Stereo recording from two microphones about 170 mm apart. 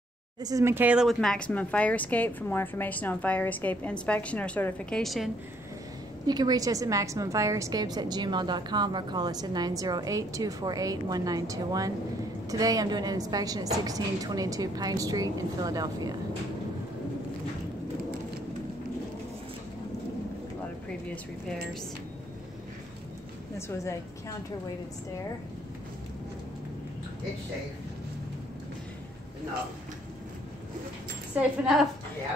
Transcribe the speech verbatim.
This is Michaela with Maximum Fire Escape. For more information on fire escape inspection or certification, you can reach us at maximum fire escapes at gmail dot com or call us at nine zero eight, two four eight, one nine two one. Today I'm doing an inspection at sixteen twenty-two Pine Street in Philadelphia. A lot of previous repairs. This was a counterweighted stair. It's safe. No. Safe enough? Yeah.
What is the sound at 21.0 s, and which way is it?
Speech, 5° left (ahead or behind).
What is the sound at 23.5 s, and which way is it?
Speech, 15° left (ahead or behind).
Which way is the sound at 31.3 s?
5° right (ahead or behind).